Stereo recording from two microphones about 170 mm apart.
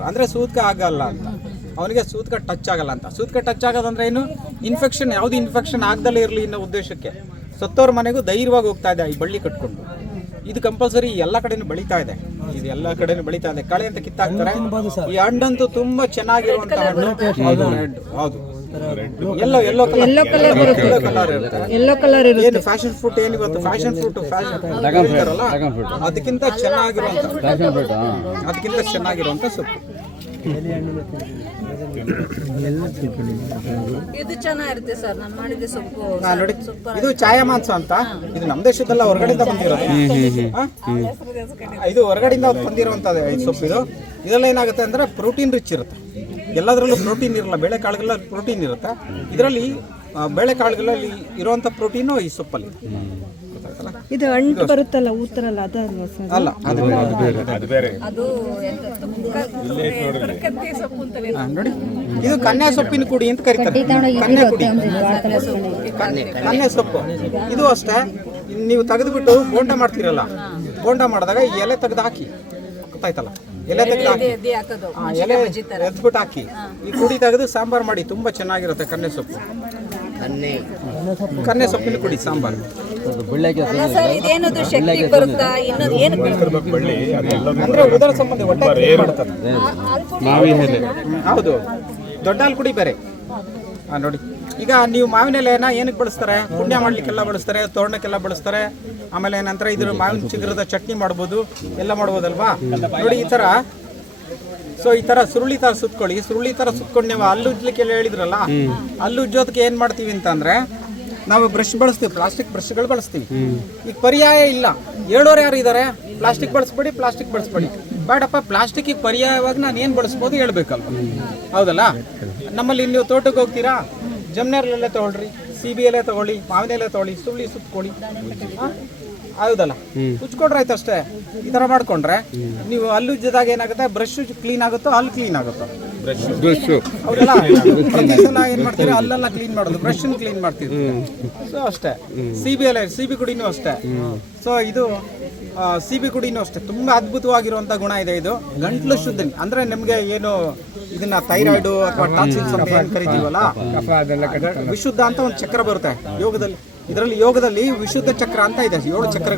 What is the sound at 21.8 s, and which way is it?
A man's voice, 50° left (ahead or behind).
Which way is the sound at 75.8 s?
15° left (ahead or behind).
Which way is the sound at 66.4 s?
15° left (ahead or behind).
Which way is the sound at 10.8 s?
30° left (ahead or behind).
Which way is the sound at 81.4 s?
15° left (ahead or behind).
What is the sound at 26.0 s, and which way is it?
Speech, 40° left (ahead or behind).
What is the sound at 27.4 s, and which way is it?
Speech, 70° right (ahead or behind).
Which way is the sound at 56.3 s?
25° left (ahead or behind).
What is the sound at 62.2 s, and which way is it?
A man's voice, 15° left (ahead or behind).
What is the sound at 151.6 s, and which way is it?
Speech, 20° left (ahead or behind).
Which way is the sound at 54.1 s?
25° left (ahead or behind).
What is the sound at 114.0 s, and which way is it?
A man's voice, 20° left (ahead or behind).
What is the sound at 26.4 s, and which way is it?
Speech, 15° left (ahead or behind).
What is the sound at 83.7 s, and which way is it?
Speech, 10° right (ahead or behind).